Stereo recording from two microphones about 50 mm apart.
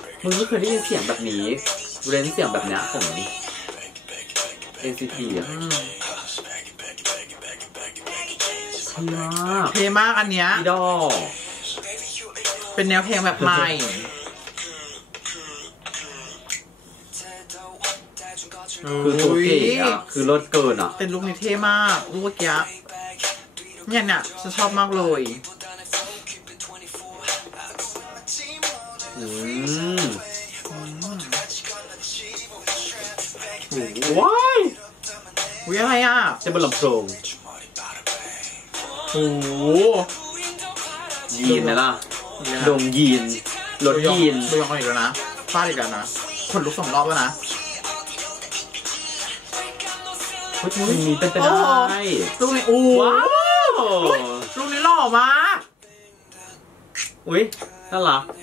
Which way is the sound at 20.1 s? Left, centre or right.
Right.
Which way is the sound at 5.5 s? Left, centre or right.
Centre.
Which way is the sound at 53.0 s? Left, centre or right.
Right.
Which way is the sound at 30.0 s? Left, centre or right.
Left.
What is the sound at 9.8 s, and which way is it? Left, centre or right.
Speech, centre.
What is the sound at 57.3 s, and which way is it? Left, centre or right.
Speech, right.